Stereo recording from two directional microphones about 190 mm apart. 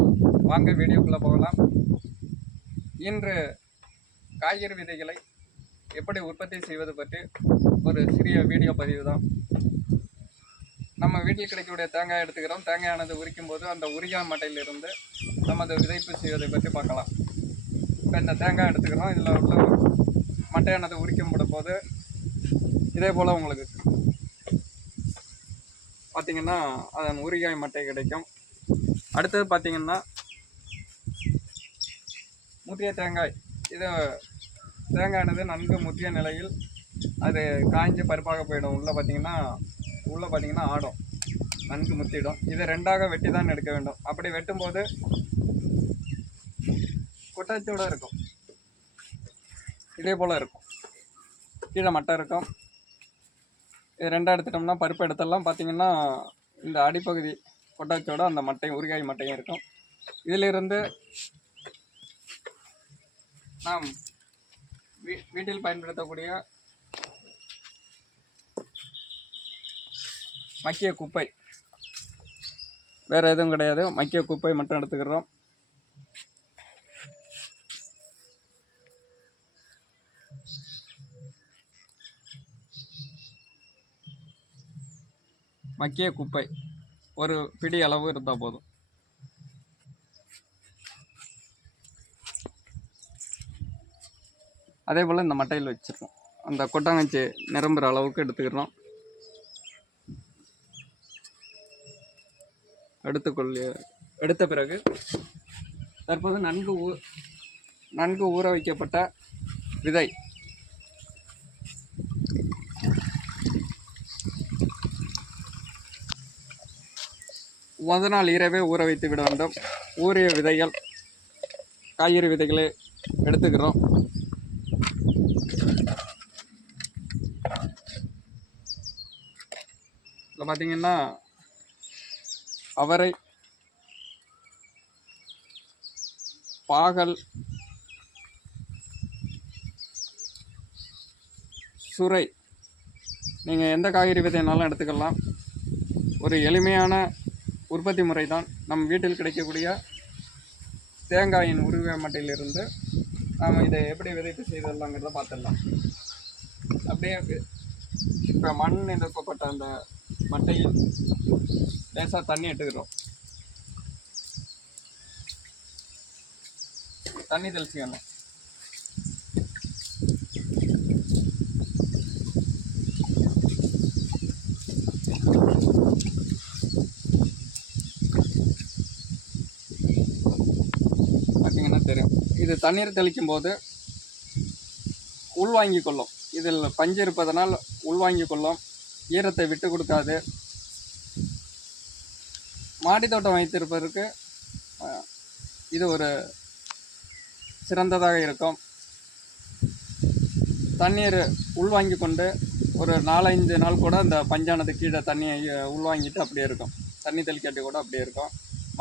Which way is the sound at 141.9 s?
15° left (ahead or behind).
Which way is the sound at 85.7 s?
30° left (ahead or behind).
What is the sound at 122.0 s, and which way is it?
Speech, 15° left (ahead or behind).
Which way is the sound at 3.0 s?
Centre (ahead or behind).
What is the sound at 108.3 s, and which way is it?
Speech, 25° right (ahead or behind).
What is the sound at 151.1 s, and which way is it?
Speech, 5° left (ahead or behind).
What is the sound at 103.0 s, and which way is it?
A man's voice, 15° right (ahead or behind).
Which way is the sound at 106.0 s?
40° right (ahead or behind).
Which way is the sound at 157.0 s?
Centre (ahead or behind).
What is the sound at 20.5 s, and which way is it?
Speech, 5° left (ahead or behind).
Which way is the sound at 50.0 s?
5° left (ahead or behind).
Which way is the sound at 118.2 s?
Centre (ahead or behind).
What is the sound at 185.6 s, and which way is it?
Speech, 15° left (ahead or behind).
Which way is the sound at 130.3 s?
5° right (ahead or behind).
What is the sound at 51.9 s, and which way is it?
Speech, 15° left (ahead or behind).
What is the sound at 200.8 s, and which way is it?
Speech, 20° left (ahead or behind).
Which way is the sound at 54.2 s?
20° left (ahead or behind).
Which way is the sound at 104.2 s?
55° right (ahead or behind).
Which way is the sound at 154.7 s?
5° left (ahead or behind).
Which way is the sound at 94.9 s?
15° right (ahead or behind).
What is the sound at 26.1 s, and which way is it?
Speech, 10° left (ahead or behind).